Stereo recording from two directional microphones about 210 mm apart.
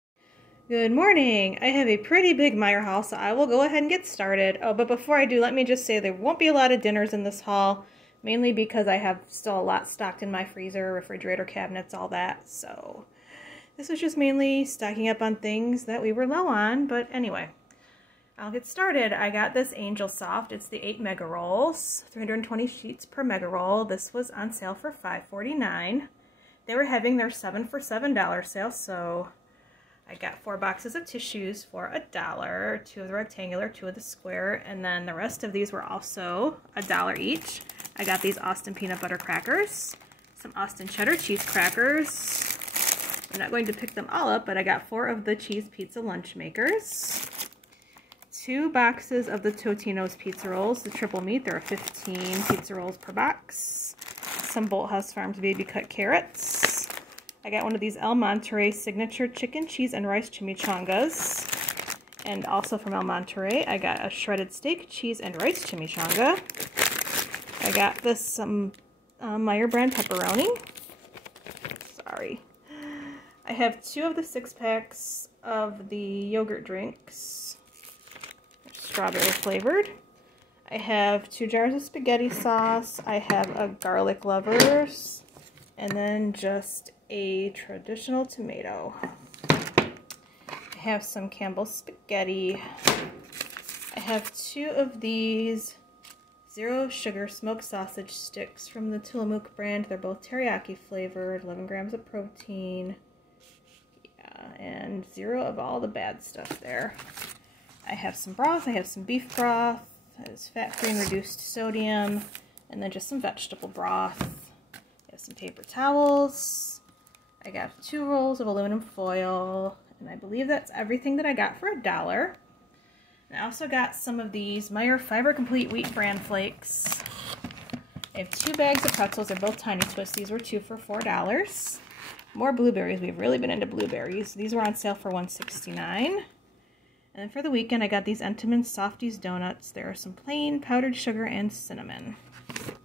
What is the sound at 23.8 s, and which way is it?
A woman's voice, 10° left (ahead or behind).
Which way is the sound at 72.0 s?
Centre (ahead or behind).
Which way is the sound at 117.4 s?
Centre (ahead or behind).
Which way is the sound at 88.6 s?
40° left (ahead or behind).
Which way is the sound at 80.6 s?
Centre (ahead or behind).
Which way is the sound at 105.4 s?
Centre (ahead or behind).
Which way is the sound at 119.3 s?
10° left (ahead or behind).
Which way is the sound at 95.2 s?
Centre (ahead or behind).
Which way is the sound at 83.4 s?
10° left (ahead or behind).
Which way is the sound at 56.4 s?
15° right (ahead or behind).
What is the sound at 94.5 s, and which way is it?
Speech, 5° left (ahead or behind).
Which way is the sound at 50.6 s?
15° right (ahead or behind).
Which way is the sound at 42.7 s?
30° right (ahead or behind).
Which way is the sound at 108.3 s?
Centre (ahead or behind).